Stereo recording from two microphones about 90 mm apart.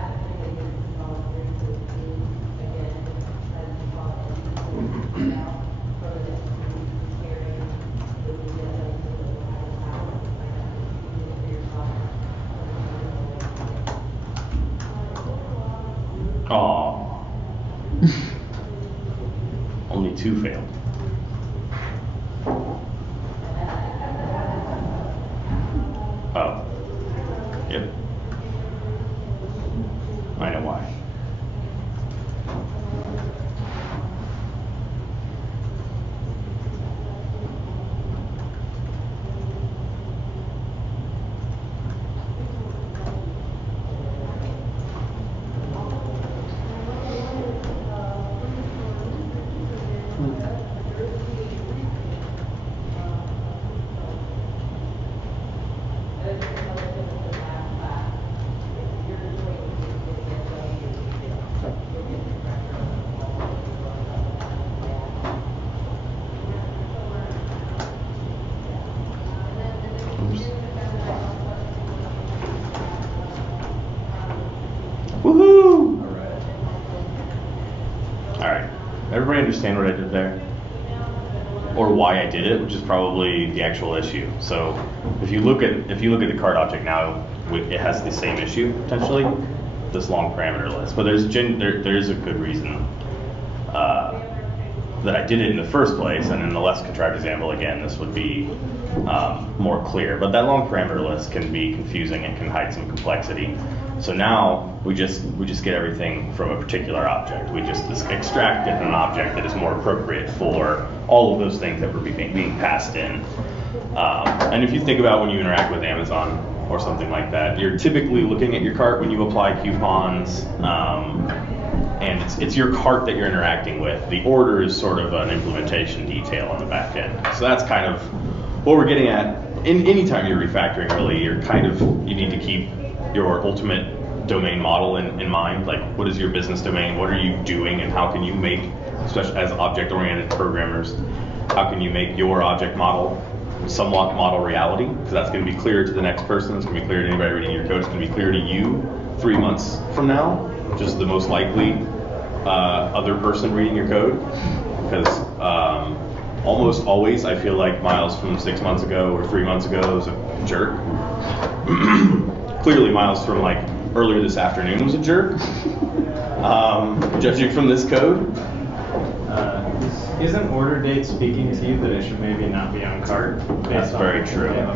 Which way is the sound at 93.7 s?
5° right (ahead or behind).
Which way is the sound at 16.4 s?
10° right (ahead or behind).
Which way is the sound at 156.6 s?
Centre (ahead or behind).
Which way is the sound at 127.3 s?
Centre (ahead or behind).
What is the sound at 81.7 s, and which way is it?
A man's voice, 5° right (ahead or behind).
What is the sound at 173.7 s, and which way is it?
Speech, 10° right (ahead or behind).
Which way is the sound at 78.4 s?
5° right (ahead or behind).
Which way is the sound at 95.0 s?
10° right (ahead or behind).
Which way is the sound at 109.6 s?
5° right (ahead or behind).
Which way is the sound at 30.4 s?
5° right (ahead or behind).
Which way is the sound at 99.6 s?
10° right (ahead or behind).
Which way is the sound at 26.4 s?
5° right (ahead or behind).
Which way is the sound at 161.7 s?
Centre (ahead or behind).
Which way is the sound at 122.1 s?
Centre (ahead or behind).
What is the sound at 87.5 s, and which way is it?
Speech, 5° right (ahead or behind).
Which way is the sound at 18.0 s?
55° left (ahead or behind).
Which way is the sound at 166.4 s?
Centre (ahead or behind).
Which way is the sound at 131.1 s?
Centre (ahead or behind).